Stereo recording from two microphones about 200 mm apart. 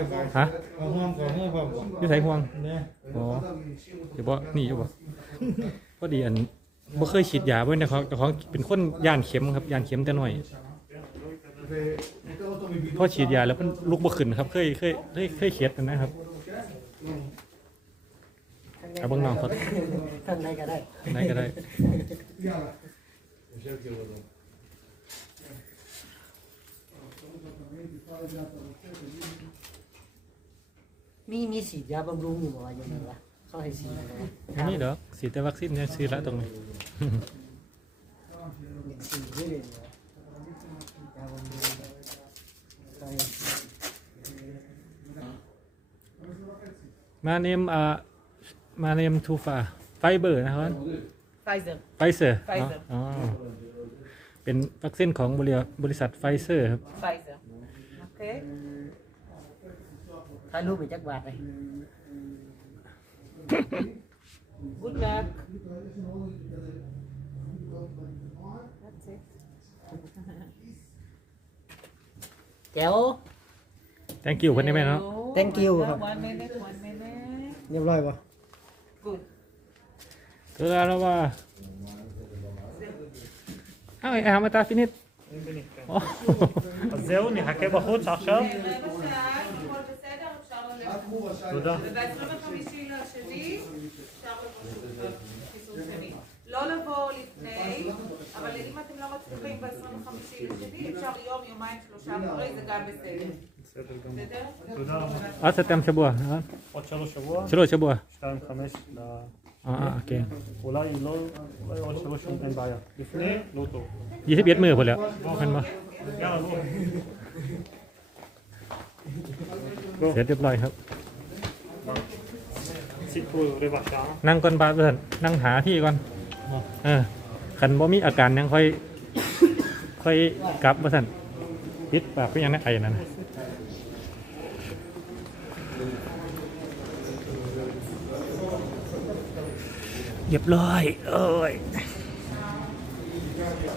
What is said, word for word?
ฮะห่วงก่อนให้พ่อพี่ใส่ห่วงอ๋อเดี๋ยวบ่นี่อยู่บ่พอดีอันบ่เคยฉีดยาเว้ยนะครับแต่ของเป็นคนย่านเข็มครับย่านเข็มแต่น้อยพอฉีดยาแล้วมันลุกบ่ขึ้นครับเคยเคยเคยเคยเข็ดกันนะครับเอาบ้างน้องครับทำไหนก็ได้ไหนก็ได้มีมีฉีดยาบำรุงอยู่บ่ยังไงวะเขาให้ฉีดนะนี่เด้อฉีดแต่วัคซีนเนี่ยฉีดละตรงนี้ฉีดได้เลยยาบำรุงมาเนมอ่ามาเนมทูฟาไฟเบอร์นะครับไฟเซอร์ไฟเซอร์อ๋อเป็นวัคซีนของบริษัทไฟเซอร์ครับไฟเซอร์โอเคถ่ายรูปไปจักบาทเลยกุดลักแจ๋ว thank you คนนี้ไหมเนาะ thank you ครับเรียบร้อยป่ะตัวอะไรวะอ้าวไอ้ฮามาตาฟินิชזהו, נחכה בחוץ עכשיו. תודה. וב-עשרים וחמישי לשני, אפשר לבוא חיסון שני. לא לבוא לפני, אבל אם אתם לא מצליחים ב-עשרים וחמישי לשני, אפשר יום, יומיים, שלושה אחרי, זה גם בסדר. בסדר גם. בסדר? תודה רבה. אז אתם שבוע, אה? עוד שלוש שבוע. שלוש שבוע. שתיים חמש ל... אה, כן. אולי לא, אולי עוד שלוש שבוע אין בעיה. לפני, לא טוב.ยี่สิบเอ็ดมือพอแล้วเห็นไหมเสร็จเรียบร้อยครับนั่งก่อนบาดเพื่อนนั่งหาที่ก่อนเออขันบ่มีอาการยังค่อยค่อยกลับมาสั่นปิดปากไปยังไงไอ้นั่นเรียบร้อยเอ้ย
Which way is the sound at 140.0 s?
Centre (ahead or behind).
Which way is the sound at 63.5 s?
5° left (ahead or behind).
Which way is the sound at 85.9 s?
5° left (ahead or behind).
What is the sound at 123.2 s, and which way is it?
Speech, 45° left (ahead or behind).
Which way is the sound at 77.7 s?
35° left (ahead or behind).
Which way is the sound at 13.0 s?
5° right (ahead or behind).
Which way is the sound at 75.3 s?
30° left (ahead or behind).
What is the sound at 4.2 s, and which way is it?
Speech, centre (ahead or behind).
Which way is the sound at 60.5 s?
10° left (ahead or behind).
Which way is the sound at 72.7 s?
20° left (ahead or behind).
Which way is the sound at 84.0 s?
5° left (ahead or behind).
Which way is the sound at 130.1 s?
10° left (ahead or behind).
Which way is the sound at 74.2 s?
5° left (ahead or behind).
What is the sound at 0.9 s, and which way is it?
Speech, 35° right (ahead or behind).